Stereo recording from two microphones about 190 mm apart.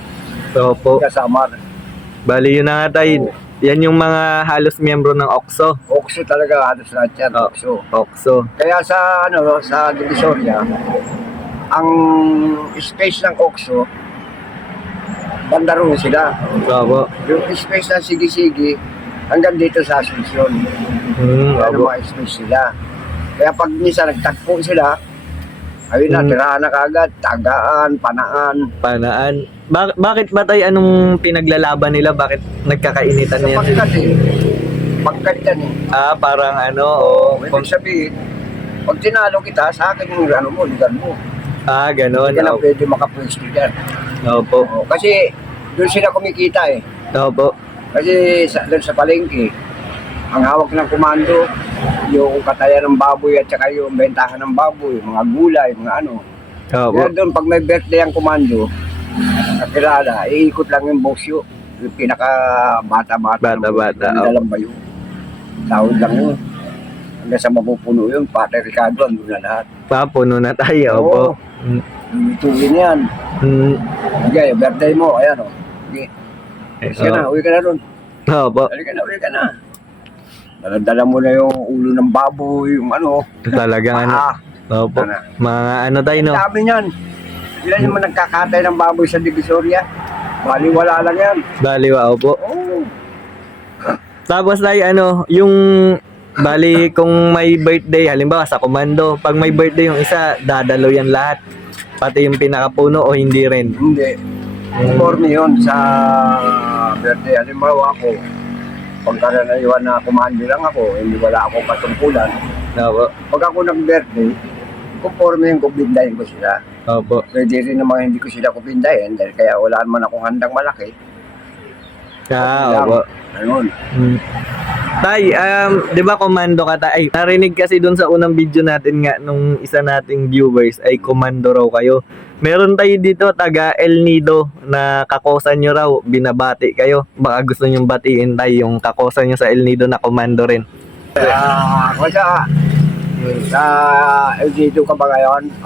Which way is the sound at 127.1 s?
5° left (ahead or behind).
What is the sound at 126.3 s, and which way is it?
Speech, 15° left (ahead or behind).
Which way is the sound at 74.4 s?
Centre (ahead or behind).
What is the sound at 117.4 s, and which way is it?
Speech, centre (ahead or behind).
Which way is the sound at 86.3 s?
Centre (ahead or behind).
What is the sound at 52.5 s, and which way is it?
Speech, centre (ahead or behind).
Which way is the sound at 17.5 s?
Centre (ahead or behind).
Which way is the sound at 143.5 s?
Centre (ahead or behind).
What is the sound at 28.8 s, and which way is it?
Speech, 20° right (ahead or behind).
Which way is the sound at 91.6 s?
20° right (ahead or behind).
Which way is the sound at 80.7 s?
Centre (ahead or behind).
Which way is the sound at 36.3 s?
20° right (ahead or behind).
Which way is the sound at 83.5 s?
20° right (ahead or behind).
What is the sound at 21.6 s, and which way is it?
Speech, 5° right (ahead or behind).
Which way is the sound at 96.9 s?
5° right (ahead or behind).